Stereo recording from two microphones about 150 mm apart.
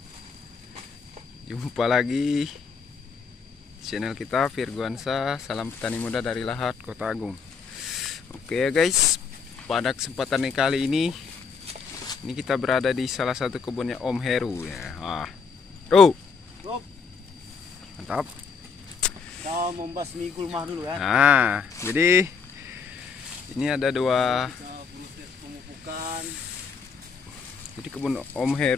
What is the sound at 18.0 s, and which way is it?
Speech, 5° right (ahead or behind).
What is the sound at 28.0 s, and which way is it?
Speech, 5° left (ahead or behind).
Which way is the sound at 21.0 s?
5° right (ahead or behind).